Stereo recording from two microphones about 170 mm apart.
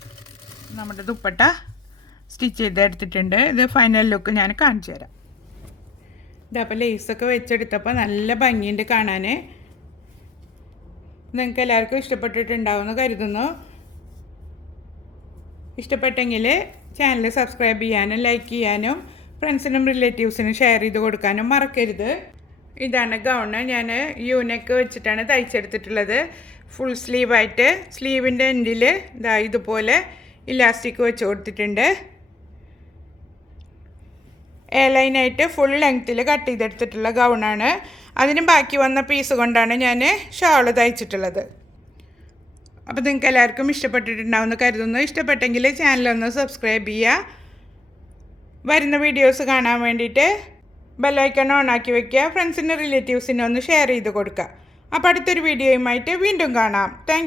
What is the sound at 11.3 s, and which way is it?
A woman's voice, 40° left (ahead or behind).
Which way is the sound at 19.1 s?
35° left (ahead or behind).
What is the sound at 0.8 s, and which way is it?
Speech, 20° left (ahead or behind).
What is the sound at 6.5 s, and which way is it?
A woman's voice, 40° left (ahead or behind).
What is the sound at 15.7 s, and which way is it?
A woman's voice, 35° left (ahead or behind).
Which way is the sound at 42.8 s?
5° left (ahead or behind).